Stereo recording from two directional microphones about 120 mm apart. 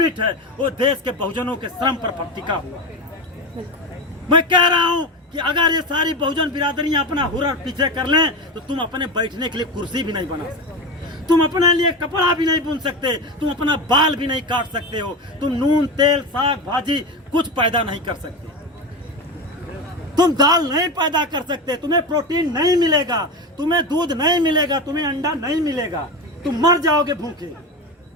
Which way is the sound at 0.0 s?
40° right (ahead or behind).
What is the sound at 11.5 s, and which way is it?
A man's voice, 35° right (ahead or behind).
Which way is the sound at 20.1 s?
35° right (ahead or behind).